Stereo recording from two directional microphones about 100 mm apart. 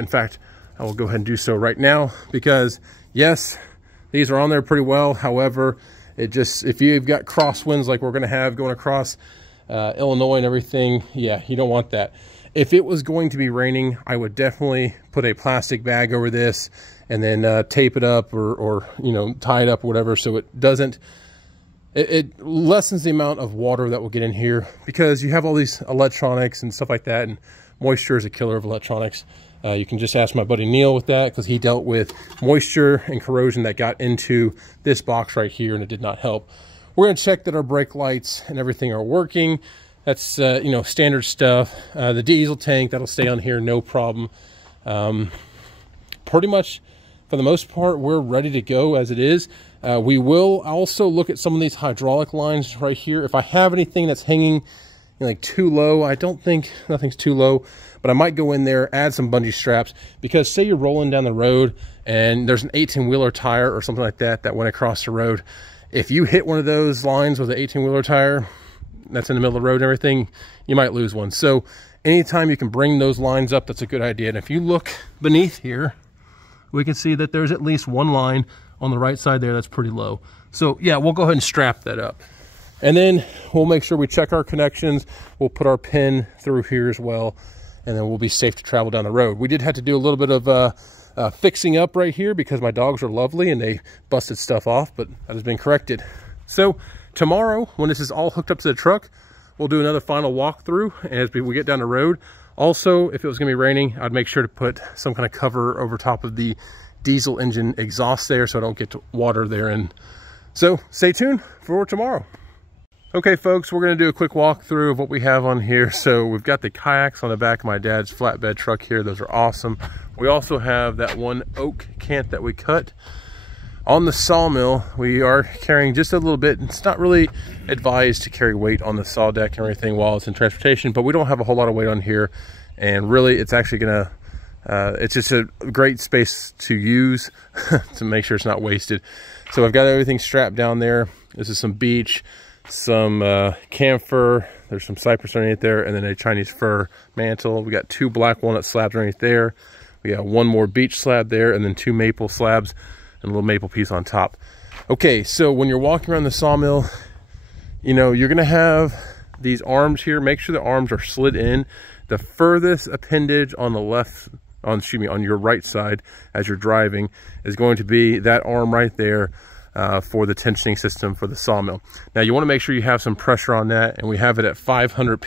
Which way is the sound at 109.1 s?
80° right.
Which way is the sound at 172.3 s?
10° right (ahead or behind).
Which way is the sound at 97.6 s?
40° right (ahead or behind).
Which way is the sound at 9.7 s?
65° right (ahead or behind).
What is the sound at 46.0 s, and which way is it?
Speech, 85° right.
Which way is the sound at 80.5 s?
25° left (ahead or behind).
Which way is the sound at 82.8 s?
90° right.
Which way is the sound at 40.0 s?
70° right (ahead or behind).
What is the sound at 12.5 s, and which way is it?
Speech, 90° right.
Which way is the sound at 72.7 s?
55° right (ahead or behind).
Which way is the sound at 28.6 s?
85° right.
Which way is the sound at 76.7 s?
30° left (ahead or behind).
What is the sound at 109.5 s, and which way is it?
Speech, 60° right (ahead or behind).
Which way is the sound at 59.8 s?
90° right.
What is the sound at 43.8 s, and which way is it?
Speech, 80° right.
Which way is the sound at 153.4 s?
20° right (ahead or behind).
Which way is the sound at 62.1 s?
55° right (ahead or behind).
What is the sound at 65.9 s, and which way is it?
Speech, 35° right (ahead or behind).